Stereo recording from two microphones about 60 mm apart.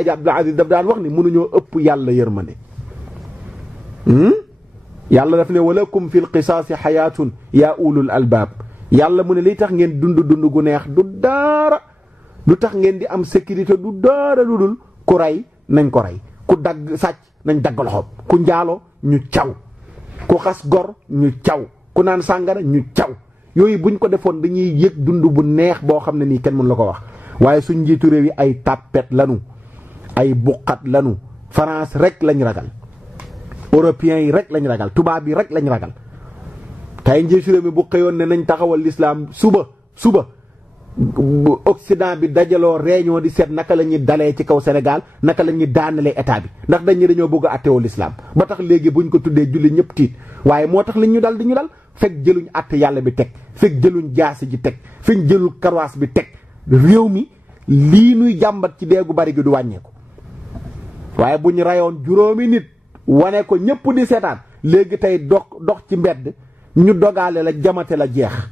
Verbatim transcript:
Abdul Aziz daf daan wax ni mënuñoo ëpp yàlla yërmande yàlla daf ne walakum fil qisaasi xayaatun yaa ulul albaab yàlla mu ne li tax ngeen dund dund gu neex du dara lu tax ngeen di am sécurité du dara lu dul ku rey nañ ko rey ku dagg sàcc nañ dagg loxoom ku njaalo ñu caw ku xas gor ñu caw ku naan sàngara ñu caw yooyu buñ ko defoon dañuy yëg dund bu neex boo xam ne nii kenn mën la ko wax waaye suñ njiitu réew yi ay tàppet lanu ay buqat lanu France rek lañ ragal européens yi rek lañ ragal tubaab yi rek lañ ragal tey njiitu réew mi bu xëyoon ne nañ taxawal l'islam suba suba Occident bi dajaloo réunion di seet naka la ñuy dalee ci kaw Sénégal naka la ñuy daanalee état bi ndax dañ ne dañoo bëgg a attewoo l'islam ba tax léegi buñ ko tuddee julli ñëpp tiit waaye moo tax li ñu dal di ñu dal fekk jëluñ àtte yàlla bi teg fekk jëluñ jaasi ji teg fekk jëlul karwaas bi teg réew mi lii nuy jàmbat ci deegu bari gi du wàññeeku waaye bu ñu rayoon juróomi nit wane ko ñëpp di seetaan léegi tey dox dox ci mbedd ñu dogaale la jamate la jeex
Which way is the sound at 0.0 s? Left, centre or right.
Right.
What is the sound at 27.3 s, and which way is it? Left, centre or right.
A man's voice, centre.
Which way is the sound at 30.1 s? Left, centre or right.
Right.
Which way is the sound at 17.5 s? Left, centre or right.
Right.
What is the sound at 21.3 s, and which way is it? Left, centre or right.
A man's voice, right.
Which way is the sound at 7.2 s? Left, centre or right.
Centre.